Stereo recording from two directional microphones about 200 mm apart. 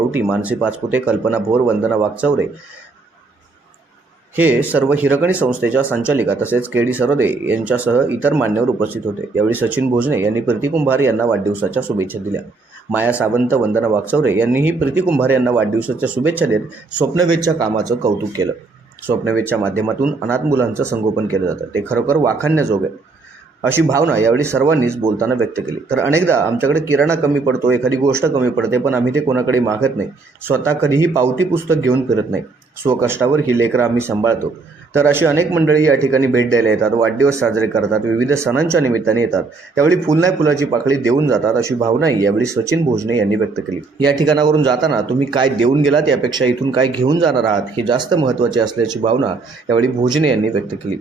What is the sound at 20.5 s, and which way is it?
Speech, 10° right (ahead or behind).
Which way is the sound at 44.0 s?
20° right (ahead or behind).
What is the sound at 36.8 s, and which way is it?
Speech, 5° left (ahead or behind).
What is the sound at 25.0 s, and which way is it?
Speech, 30° right (ahead or behind).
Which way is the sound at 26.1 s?
10° right (ahead or behind).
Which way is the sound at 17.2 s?
20° right (ahead or behind).